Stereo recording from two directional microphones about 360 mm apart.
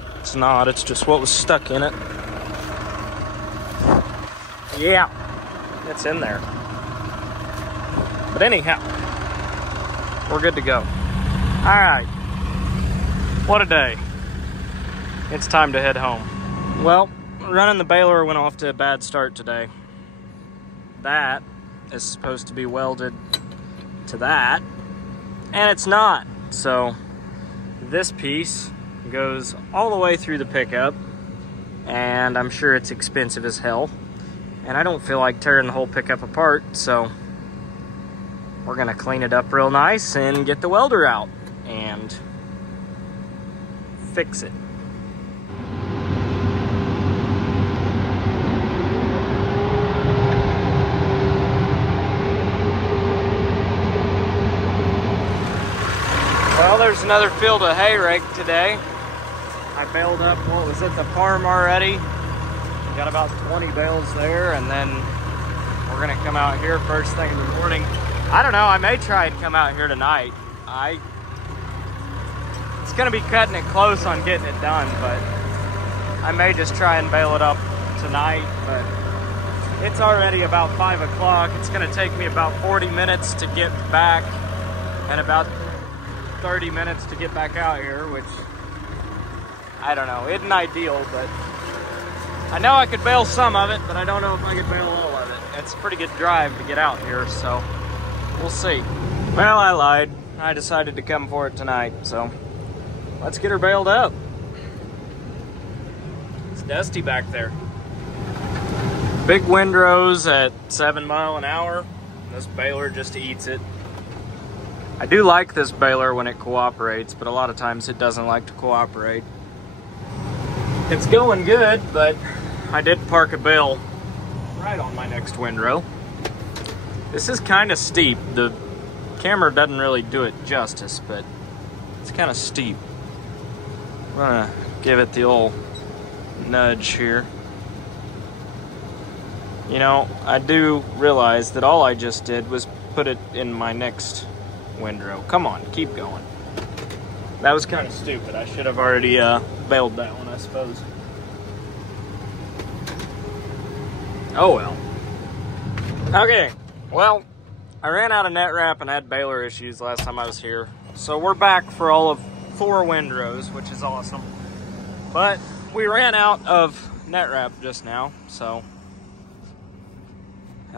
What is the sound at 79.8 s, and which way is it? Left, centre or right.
Speech, centre.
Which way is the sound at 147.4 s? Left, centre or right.
Centre.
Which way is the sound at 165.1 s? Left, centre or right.
Centre.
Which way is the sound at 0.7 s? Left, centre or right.
Centre.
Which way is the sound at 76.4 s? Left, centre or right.
Centre.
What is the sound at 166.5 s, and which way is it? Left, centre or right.
Speech, left.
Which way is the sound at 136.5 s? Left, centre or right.
Left.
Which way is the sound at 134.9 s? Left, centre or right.
Left.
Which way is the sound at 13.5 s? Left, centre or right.
Centre.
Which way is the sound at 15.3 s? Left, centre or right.
Centre.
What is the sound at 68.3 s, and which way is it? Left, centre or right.
Speech, centre.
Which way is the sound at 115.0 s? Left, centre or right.
Centre.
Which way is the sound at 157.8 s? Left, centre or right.
Centre.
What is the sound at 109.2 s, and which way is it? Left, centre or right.
Speech, centre.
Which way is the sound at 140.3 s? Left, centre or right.
Centre.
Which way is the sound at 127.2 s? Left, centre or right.
Centre.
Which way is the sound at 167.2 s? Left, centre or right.
Centre.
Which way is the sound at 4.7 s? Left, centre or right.
Centre.